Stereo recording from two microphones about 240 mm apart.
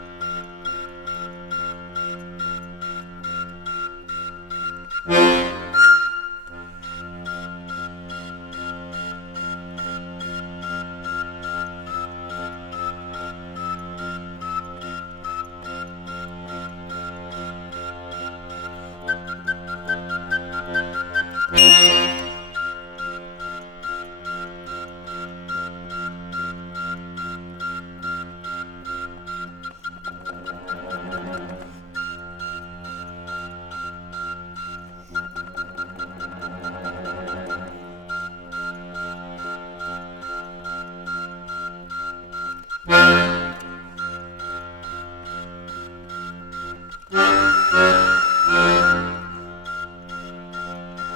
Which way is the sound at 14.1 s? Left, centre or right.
Left.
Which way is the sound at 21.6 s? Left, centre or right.
Right.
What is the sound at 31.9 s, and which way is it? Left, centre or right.
Music, left.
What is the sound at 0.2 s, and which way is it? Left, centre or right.
Music, left.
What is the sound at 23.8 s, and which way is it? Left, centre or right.
Music, left.